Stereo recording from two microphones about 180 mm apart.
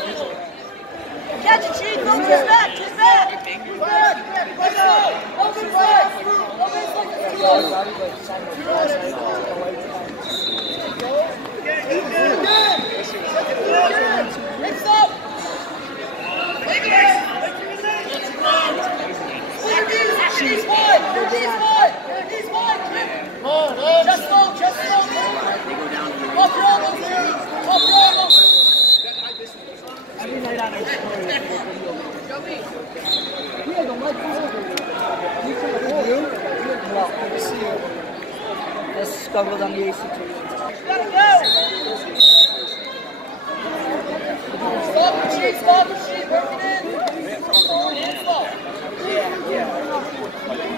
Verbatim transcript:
Catch it, Chief. Go to his back. His back. His back. Let's go. Open side. Open side. Mix up. Take it. He's wide. He's wide. He's wide. Just slow. Just slow. They go down. Off your elbows. Off your elbows. Every night on our story. Joey. We have the light over. You can hold it. Well, let me see. Let's stumble down the A C two. Gotta go. Stop the sheet. Stop the sheet. Work it in. Yeah, yeah.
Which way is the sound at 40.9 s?
55° left (ahead or behind).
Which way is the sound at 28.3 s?
20° left (ahead or behind).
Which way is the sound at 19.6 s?
55° left (ahead or behind).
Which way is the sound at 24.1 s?
45° left (ahead or behind).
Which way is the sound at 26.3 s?
45° left (ahead or behind).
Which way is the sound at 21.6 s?
50° left (ahead or behind).